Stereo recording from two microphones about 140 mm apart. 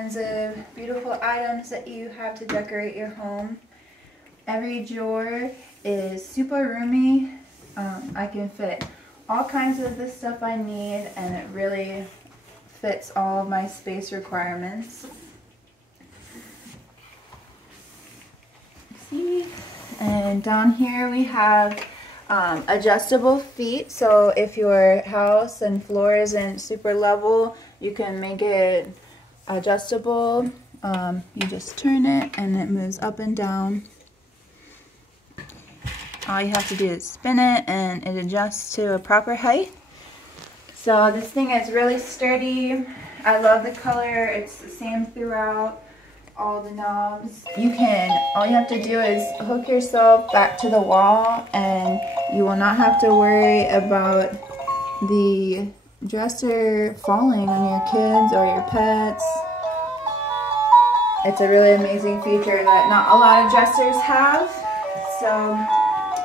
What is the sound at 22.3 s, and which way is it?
Speech, 30° left (ahead or behind).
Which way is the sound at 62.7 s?
30° left (ahead or behind).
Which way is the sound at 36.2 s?
20° left (ahead or behind).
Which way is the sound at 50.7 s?
10° left (ahead or behind).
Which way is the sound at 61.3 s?
45° left (ahead or behind).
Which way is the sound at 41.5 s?
20° left (ahead or behind).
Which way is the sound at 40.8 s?
40° left (ahead or behind).